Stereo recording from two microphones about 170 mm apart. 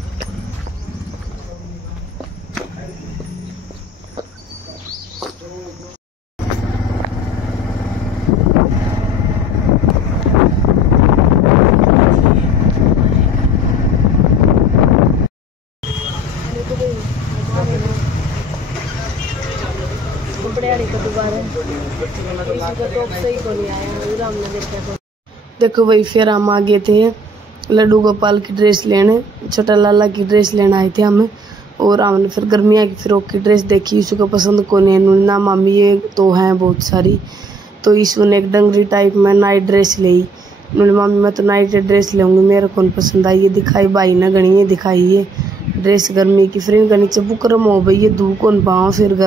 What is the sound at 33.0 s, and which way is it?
Speech, 25° right (ahead or behind).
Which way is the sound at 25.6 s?
25° right (ahead or behind).